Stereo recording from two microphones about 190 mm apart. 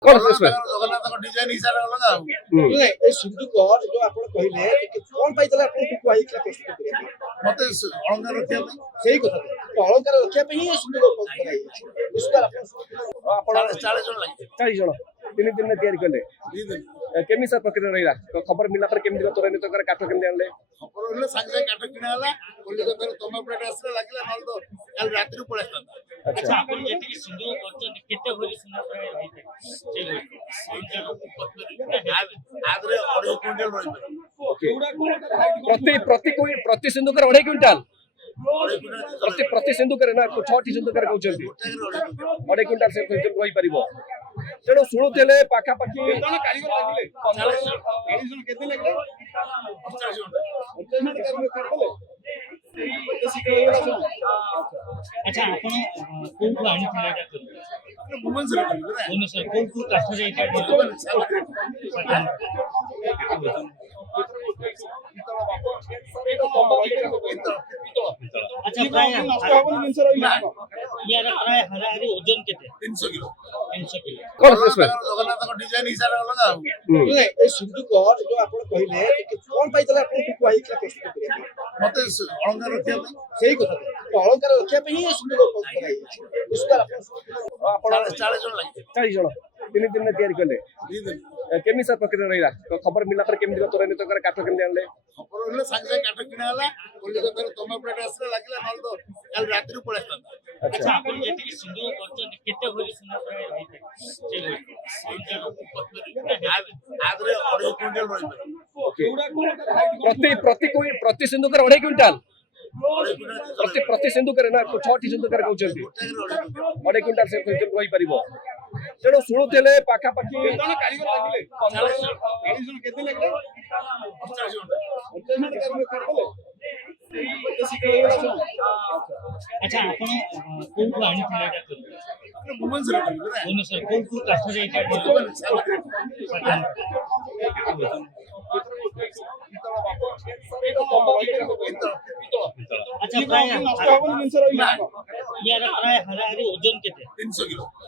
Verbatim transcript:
कौन जगन्नाथ डिजाइन हिसाब अलग आ नै ए सिंधु को जो आपण कहिले कोन पाई तले आपण को आइ के प्रस्तुत करिया मते अलंकार रखिया सही कथा तो अलंकार रखिया पे ही सिंधु को कराई इसका आपण चालीस जन लागि चालीस जन तीन दिन में तैयार करले केमी सर प्रक्रिया रहिला तो खबर मिला पर केमी तुरंत कर काठ केमी आनले खबर होले संग संग काठ किना हला बोली तो तोमा प्लेट आसले लागला नल तो कल रात्रि पळे असता अच्छा आपण जेति सिंधु करछन केते भरी सुना रहिते आदरे अढ़ाई क्विंटल रही प्रति प्रति कोई प्रति सिंधु कर अढ़ाई क्विंटल प्रति प्रति सिंधु करे ना छठी सिंधु कर कहउछन अढ़ाई क्विंटल से रही परिबो तेणु शुणुले पाखापाखि अच्छा अच्छा प्राय यार प्राय हराहरी ओजन केते तीन सौ किलो तीन सौ किलो कोन जगन्नाथ को डिजाइन हिसाब अलग आ नै ए सिंधु को जो आपण कहिले कोन पाई तले आपण को आइ के प्रस्तुत करिया मते अलंकार रखिया सही कथा तो अलंकार रखिया पे ही सिंधु को कराई इसका आपण चालीस जन लागि चालीस जन तीन दिन में तैयार करले केमी सर प्रक्रिया रहिला तो खबर मिला पर केमी तुरंत कर काठ केमी आनले खबर होले संग संग काठ किना हला बोली तो तोमा प्लेट आसले लागला नल तो कल रात्रि पळे असता अच्छा आपण जेति सिंधु करछन केते भरी सुना रहिते आदरे अढ़ाई क्विंटल रही प्रति प्रति कोई प्रति सिंधु कर अढ़ाई क्विंटल प्रति प्रति सिंधु करे ना छठी सिंधु कर कहउछन अढ़ाई क्विंटल से रही परिबो तेणु शुणुले पाखापाखि अच्छा आपण कोन को आनी थिले भुवन सर भुवन सर कोन को काठ जाई अच्छा प्राय यार प्राय हराहरी ओजन केते तीन सौ किलो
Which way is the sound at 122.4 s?
35° right (ahead or behind).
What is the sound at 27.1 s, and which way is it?
Speech, 35° left (ahead or behind).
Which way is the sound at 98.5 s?
10° right (ahead or behind).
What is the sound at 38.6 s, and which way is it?
A man's voice, 10° left (ahead or behind).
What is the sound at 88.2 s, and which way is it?
A man's voice, 10° left (ahead or behind).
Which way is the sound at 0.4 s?
10° left (ahead or behind).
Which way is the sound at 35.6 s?
60° left (ahead or behind).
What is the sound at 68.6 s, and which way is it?
Speech, 40° left (ahead or behind).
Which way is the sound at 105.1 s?
35° left (ahead or behind).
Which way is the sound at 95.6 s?
10° left (ahead or behind).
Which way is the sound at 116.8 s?
65° left (ahead or behind).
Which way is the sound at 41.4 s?
15° left (ahead or behind).